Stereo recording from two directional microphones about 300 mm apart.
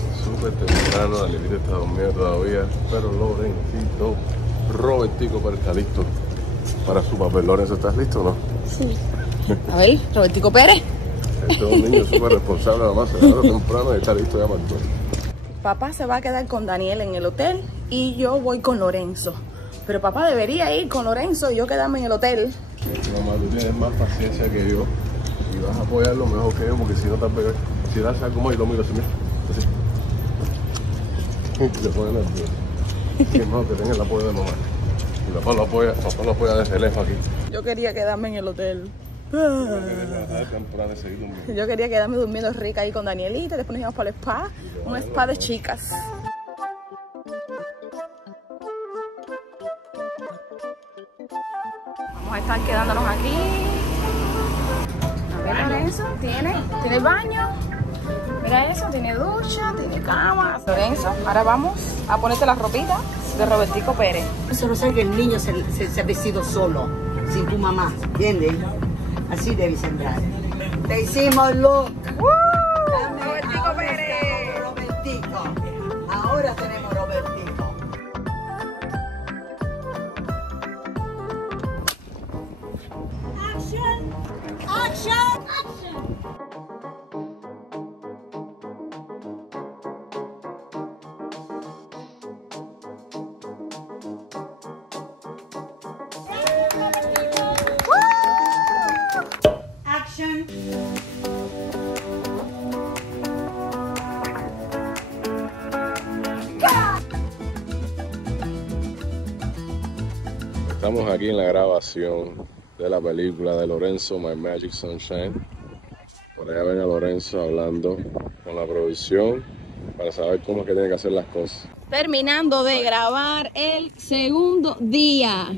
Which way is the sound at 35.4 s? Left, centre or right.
Centre.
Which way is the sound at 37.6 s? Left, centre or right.
Centre.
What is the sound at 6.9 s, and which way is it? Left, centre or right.
A woman's voice, centre.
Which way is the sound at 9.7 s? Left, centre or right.
Centre.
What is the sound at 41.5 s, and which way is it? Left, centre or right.
Speech, centre.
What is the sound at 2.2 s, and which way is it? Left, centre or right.
Speech, centre.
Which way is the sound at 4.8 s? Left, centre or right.
Centre.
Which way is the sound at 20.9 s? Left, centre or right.
Centre.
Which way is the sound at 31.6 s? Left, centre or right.
Centre.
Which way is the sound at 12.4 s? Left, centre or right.
Centre.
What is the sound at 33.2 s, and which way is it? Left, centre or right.
Speech, left.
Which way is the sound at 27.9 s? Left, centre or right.
Centre.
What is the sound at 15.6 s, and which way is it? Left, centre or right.
A woman's voice, centre.